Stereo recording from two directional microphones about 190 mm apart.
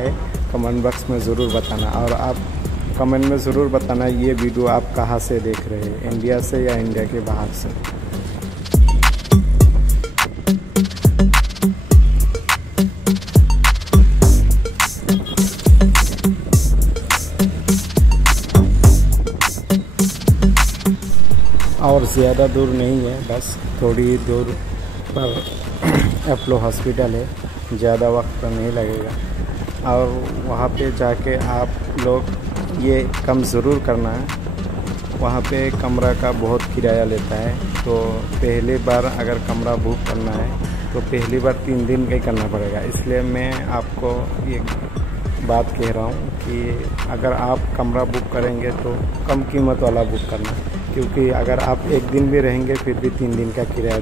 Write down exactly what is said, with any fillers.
Comment box में ज़रूर बताना। और आप कमेंट में ज़रूर बताना ये वीडियो आप कहाँ से देख रहे हैं, इंडिया से या इंडिया के बाहर से। और ज़्यादा दूर नहीं है, बस थोड़ी दूर पर अपोलो हॉस्पिटल है, ज़्यादा वक्त नहीं लगेगा। और वहाँ पे जाके आप लोग ये कम ज़रूर करना है, वहाँ पे कमरा का बहुत किराया लेता है। तो पहली बार अगर कमरा बुक करना है तो पहली बार तीन दिन का ही करना पड़ेगा। इसलिए मैं आपको ये बात कह रहा हूँ कि अगर आप कमरा बुक करेंगे तो कम कीमत वाला बुक करना, क्योंकि अगर आप एक दिन भी रहेंगे फिर भी तीन दिन का किराया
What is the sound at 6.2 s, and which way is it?
Speech, 20° right (ahead or behind).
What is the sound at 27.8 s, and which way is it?
Speech, 20° right (ahead or behind).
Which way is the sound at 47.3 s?
10° right (ahead or behind).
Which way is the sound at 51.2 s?
15° right (ahead or behind).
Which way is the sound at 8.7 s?
Centre (ahead or behind).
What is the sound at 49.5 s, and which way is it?
Speech, 15° right (ahead or behind).